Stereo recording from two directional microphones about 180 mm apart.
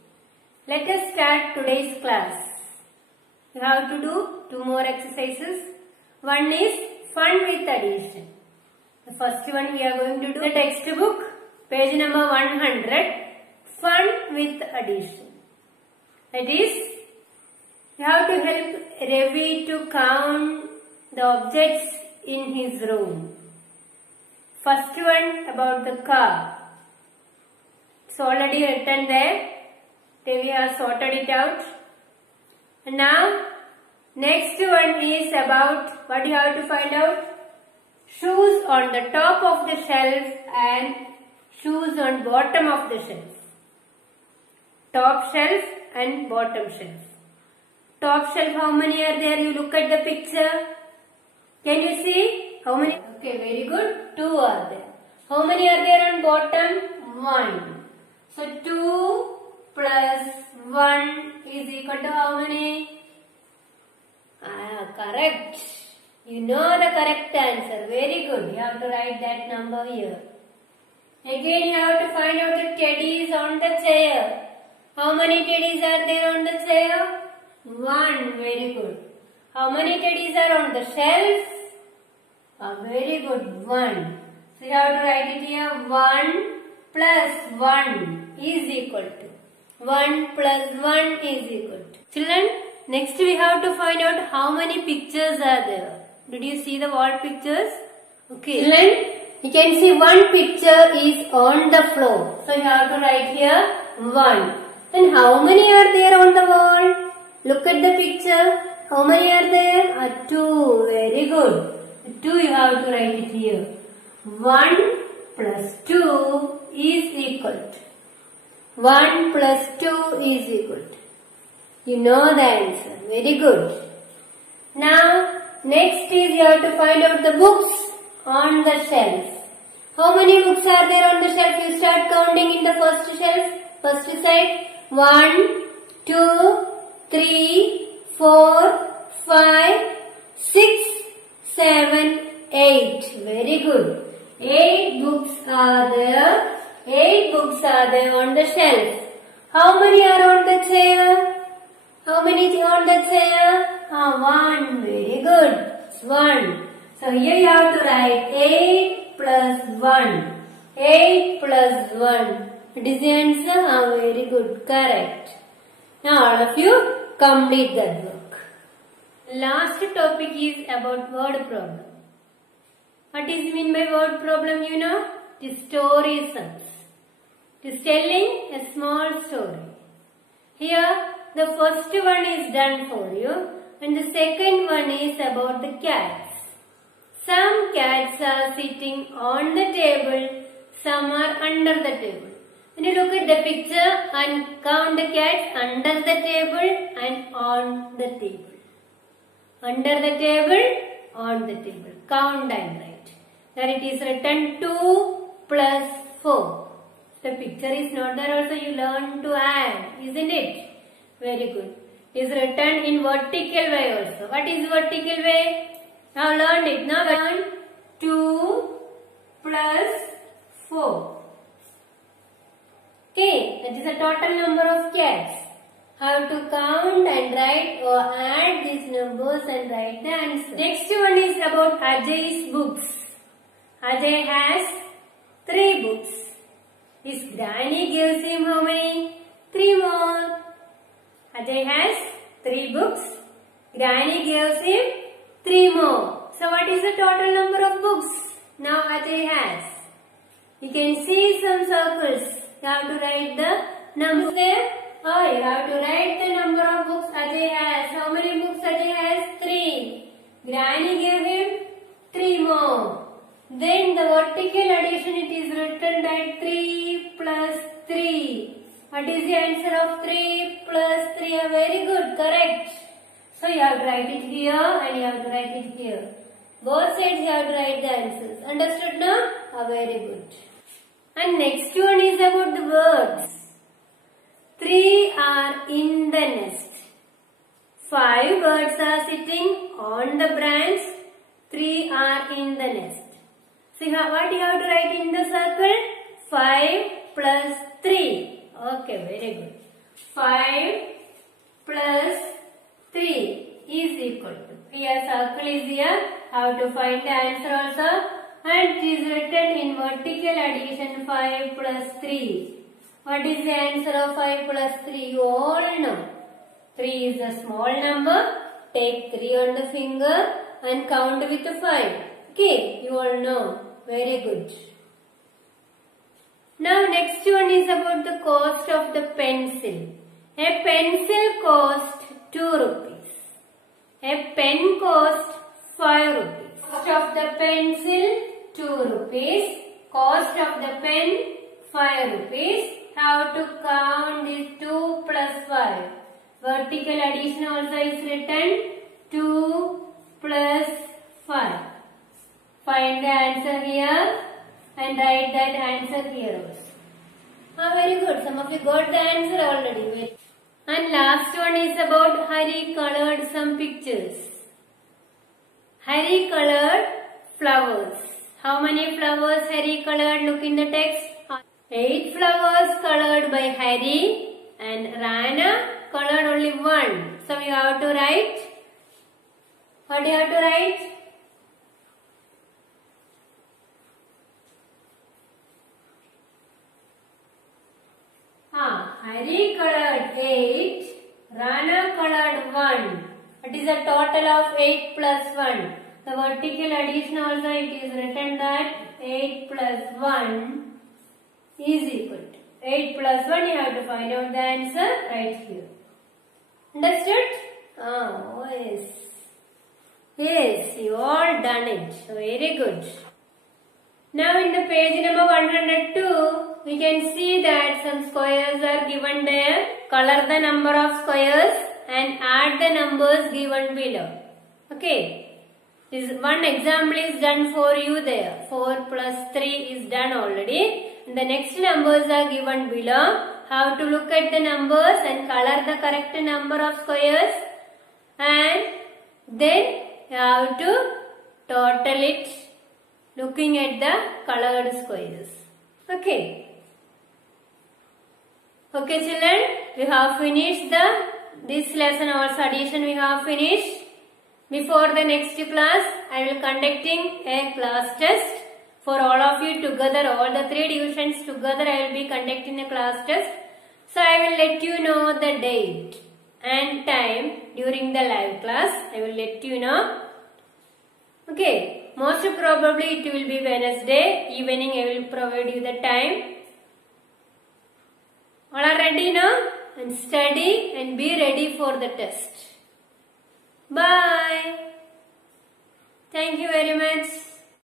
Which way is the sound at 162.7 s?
30° left (ahead or behind).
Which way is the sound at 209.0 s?
10° left (ahead or behind).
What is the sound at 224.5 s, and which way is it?
A woman's voice, 20° left (ahead or behind).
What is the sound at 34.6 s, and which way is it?
A woman's voice, 15° left (ahead or behind).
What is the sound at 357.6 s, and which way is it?
A woman's voice, 25° left (ahead or behind).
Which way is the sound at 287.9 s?
10° left (ahead or behind).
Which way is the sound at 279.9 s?
25° left (ahead or behind).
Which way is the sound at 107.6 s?
15° left (ahead or behind).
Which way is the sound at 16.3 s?
10° left (ahead or behind).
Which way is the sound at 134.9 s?
25° left (ahead or behind).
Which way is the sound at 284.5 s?
10° left (ahead or behind).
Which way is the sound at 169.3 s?
10° left (ahead or behind).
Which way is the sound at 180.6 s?
10° left (ahead or behind).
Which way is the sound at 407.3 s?
25° left (ahead or behind).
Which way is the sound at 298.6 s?
10° left (ahead or behind).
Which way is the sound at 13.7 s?
15° left (ahead or behind).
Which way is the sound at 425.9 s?
Centre (ahead or behind).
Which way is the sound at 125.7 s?
10° left (ahead or behind).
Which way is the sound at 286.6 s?
10° left (ahead or behind).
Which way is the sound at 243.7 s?
15° left (ahead or behind).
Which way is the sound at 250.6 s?
15° left (ahead or behind).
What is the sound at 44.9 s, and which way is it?
A woman's voice, 10° left (ahead or behind).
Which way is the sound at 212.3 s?
10° left (ahead or behind).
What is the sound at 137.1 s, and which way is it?
Female singing, 25° left (ahead or behind).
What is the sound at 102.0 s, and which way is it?
Child singing, 10° left (ahead or behind).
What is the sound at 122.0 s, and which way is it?
A woman's voice, 20° left (ahead or behind).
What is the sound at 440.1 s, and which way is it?
A woman's voice, centre (ahead or behind).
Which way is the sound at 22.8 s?
10° left (ahead or behind).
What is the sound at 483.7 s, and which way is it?
Child singing, centre (ahead or behind).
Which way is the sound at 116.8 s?
10° left (ahead or behind).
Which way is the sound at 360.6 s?
5° left (ahead or behind).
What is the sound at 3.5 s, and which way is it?
A woman's voice, 15° left (ahead or behind).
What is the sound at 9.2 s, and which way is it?
A woman's voice, 15° left (ahead or behind).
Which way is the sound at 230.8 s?
10° left (ahead or behind).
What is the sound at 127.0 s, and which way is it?
A woman's voice, 25° left (ahead or behind).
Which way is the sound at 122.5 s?
45° left (ahead or behind).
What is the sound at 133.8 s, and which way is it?
Child singing, 25° left (ahead or behind).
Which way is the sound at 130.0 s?
25° left (ahead or behind).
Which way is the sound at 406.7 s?
20° left (ahead or behind).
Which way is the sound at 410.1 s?
15° left (ahead or behind).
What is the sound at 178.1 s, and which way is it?
A woman's voice, 10° left (ahead or behind).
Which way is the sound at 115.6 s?
15° left (ahead or behind).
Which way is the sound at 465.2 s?
Centre (ahead or behind).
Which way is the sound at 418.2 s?
Centre (ahead or behind).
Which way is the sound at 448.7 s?
Centre (ahead or behind).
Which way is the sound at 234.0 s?
10° left (ahead or behind).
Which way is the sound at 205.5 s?
Centre (ahead or behind).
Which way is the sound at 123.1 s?
25° left (ahead or behind).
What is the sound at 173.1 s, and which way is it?
A woman's voice, 5° left (ahead or behind).